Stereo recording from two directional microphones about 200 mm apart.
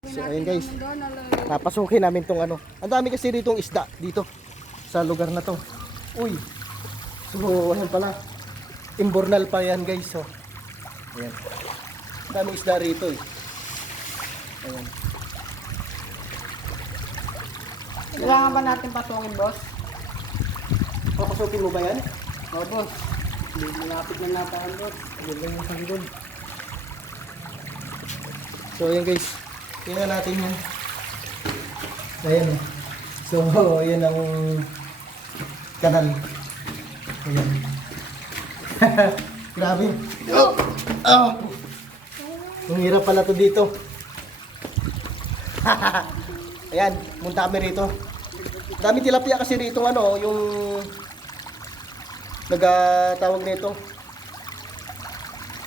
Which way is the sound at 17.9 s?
20° left (ahead or behind).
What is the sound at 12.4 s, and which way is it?
Speech, 10° right (ahead or behind).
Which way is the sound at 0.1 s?
Centre (ahead or behind).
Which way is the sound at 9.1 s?
5° right (ahead or behind).